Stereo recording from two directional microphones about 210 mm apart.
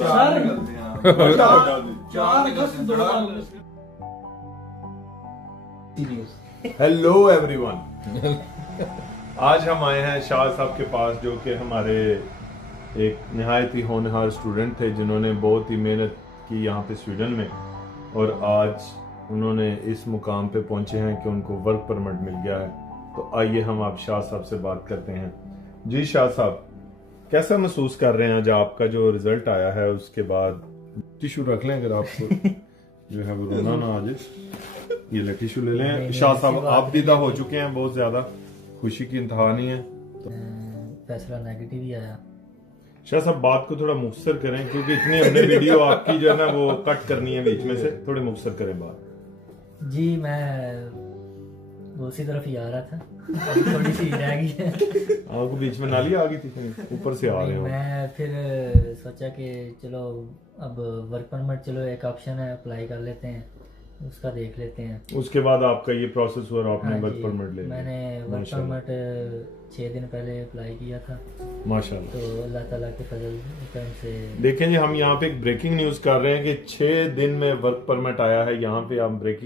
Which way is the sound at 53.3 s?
35° left (ahead or behind).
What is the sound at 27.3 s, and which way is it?
Speech, 40° left (ahead or behind).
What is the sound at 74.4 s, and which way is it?
Speech, 40° left (ahead or behind).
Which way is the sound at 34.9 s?
55° right (ahead or behind).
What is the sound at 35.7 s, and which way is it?
A man's voice, 35° left (ahead or behind).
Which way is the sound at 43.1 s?
40° left (ahead or behind).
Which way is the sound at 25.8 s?
15° left (ahead or behind).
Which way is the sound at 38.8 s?
50° left (ahead or behind).